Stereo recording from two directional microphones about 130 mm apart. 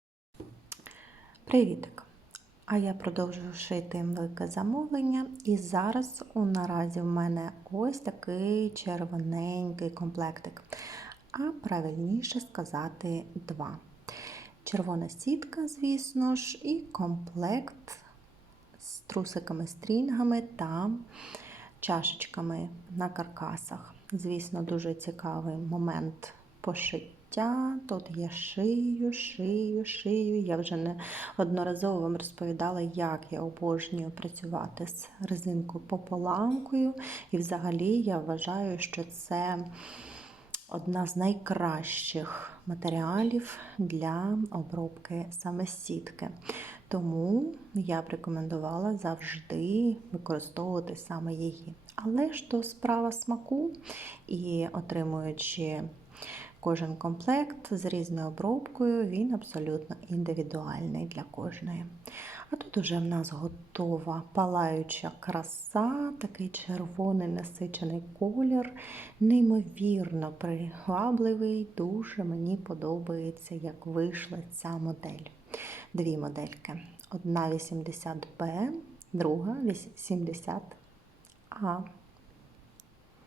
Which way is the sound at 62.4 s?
15° right (ahead or behind).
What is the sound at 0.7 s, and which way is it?
Clicking, 20° right (ahead or behind).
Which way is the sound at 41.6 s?
15° right (ahead or behind).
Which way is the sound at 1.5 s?
20° right (ahead or behind).